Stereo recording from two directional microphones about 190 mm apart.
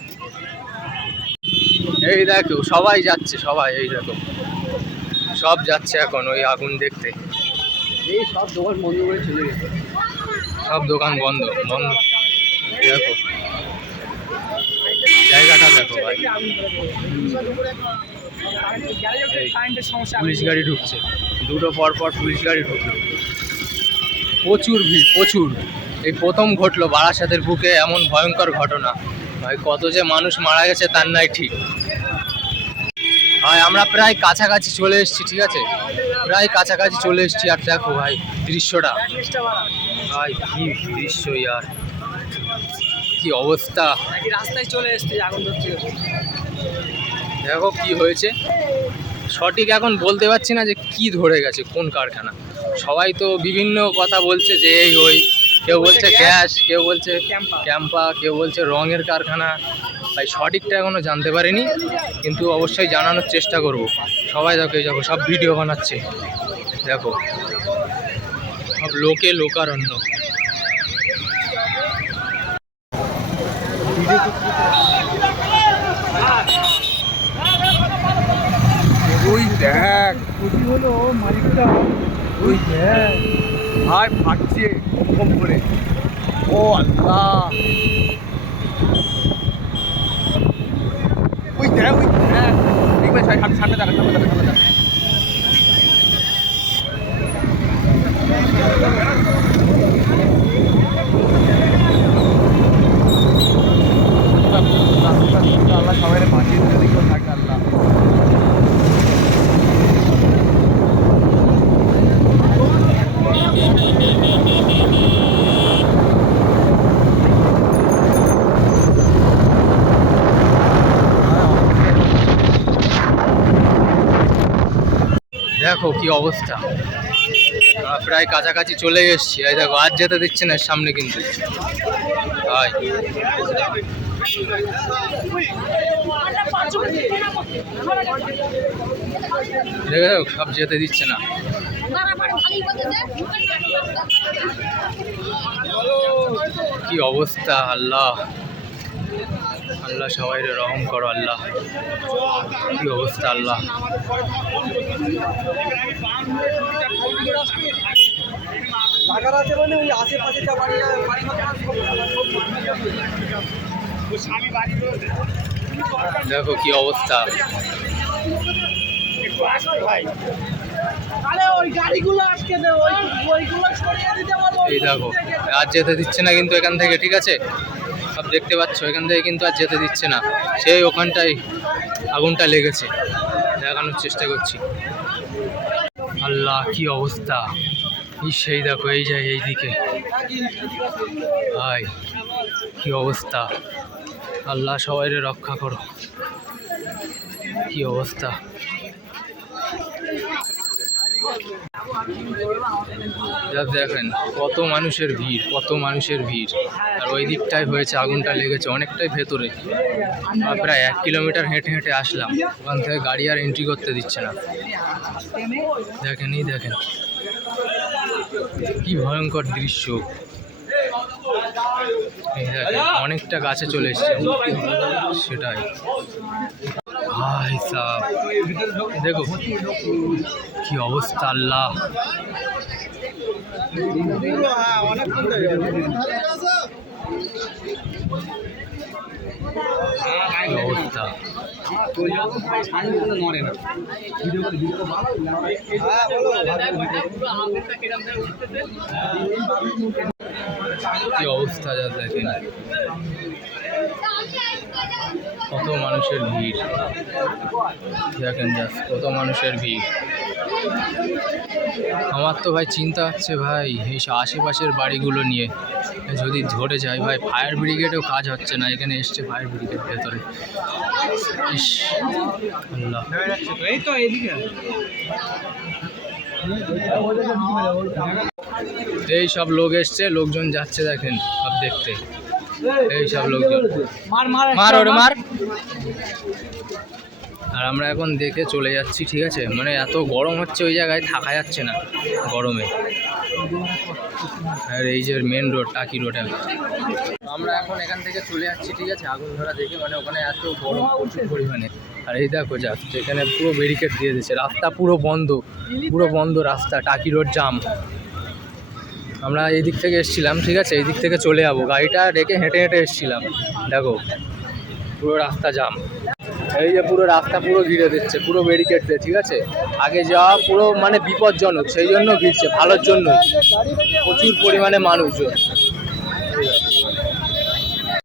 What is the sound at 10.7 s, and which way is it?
Speech, 15° left (ahead or behind).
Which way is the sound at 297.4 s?
5° left (ahead or behind).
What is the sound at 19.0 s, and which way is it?
Speech, 65° left (ahead or behind).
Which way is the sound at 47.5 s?
10° left (ahead or behind).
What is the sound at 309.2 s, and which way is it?
Speech, 5° right (ahead or behind).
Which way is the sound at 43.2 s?
5° left (ahead or behind).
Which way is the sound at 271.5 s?
5° left (ahead or behind).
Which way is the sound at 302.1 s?
5° right (ahead or behind).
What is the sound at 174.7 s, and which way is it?
Speech, 5° left (ahead or behind).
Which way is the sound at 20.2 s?
10° left (ahead or behind).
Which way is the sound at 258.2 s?
10° left (ahead or behind).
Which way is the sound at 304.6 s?
15° right (ahead or behind).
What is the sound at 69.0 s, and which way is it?
Speech, 5° left (ahead or behind).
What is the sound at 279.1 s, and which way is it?
Speech, 5° left (ahead or behind).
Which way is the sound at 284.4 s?
20° left (ahead or behind).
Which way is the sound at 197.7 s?
5° left (ahead or behind).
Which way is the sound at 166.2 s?
5° left (ahead or behind).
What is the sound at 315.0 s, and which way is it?
Speech, 5° right (ahead or behind).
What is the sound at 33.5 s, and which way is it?
A man's voice, centre (ahead or behind).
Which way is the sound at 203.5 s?
10° left (ahead or behind).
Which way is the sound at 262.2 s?
15° right (ahead or behind).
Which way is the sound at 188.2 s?
10° left (ahead or behind).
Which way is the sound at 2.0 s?
10° left (ahead or behind).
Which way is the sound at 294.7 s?
10° left (ahead or behind).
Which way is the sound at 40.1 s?
5° left (ahead or behind).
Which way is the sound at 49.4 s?
10° left (ahead or behind).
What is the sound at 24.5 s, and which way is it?
A man's voice, 10° left (ahead or behind).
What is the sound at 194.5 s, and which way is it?
Speech, 10° left (ahead or behind).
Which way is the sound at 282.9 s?
10° left (ahead or behind).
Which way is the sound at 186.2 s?
Centre (ahead or behind).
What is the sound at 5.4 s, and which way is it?
Speech, 5° left (ahead or behind).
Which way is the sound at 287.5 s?
5° left (ahead or behind).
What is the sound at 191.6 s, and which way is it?
Speech, 10° left (ahead or behind).